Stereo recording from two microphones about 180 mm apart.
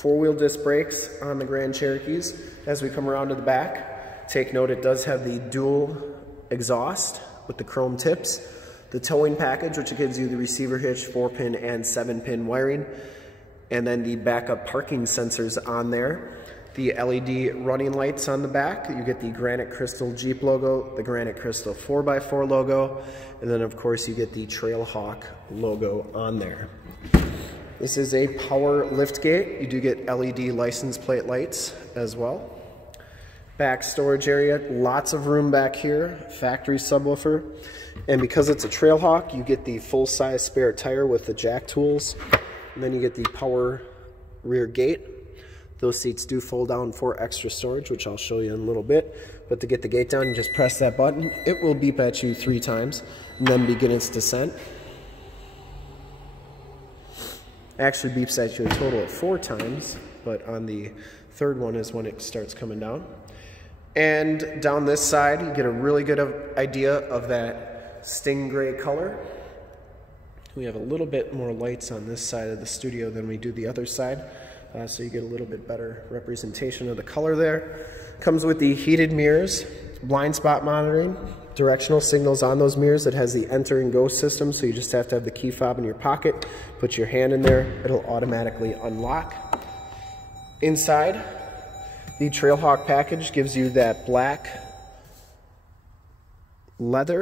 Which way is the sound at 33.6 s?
10° left (ahead or behind).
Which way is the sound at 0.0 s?
15° left (ahead or behind).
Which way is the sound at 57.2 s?
15° left (ahead or behind).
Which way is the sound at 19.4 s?
15° left (ahead or behind).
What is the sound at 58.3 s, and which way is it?
A man's voice, 20° left (ahead or behind).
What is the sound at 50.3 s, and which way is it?
Speech, 35° left (ahead or behind).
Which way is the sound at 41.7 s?
30° left (ahead or behind).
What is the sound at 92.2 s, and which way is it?
A man's voice, 10° left (ahead or behind).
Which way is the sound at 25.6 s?
30° left (ahead or behind).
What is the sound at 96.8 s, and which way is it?
Speech, centre (ahead or behind).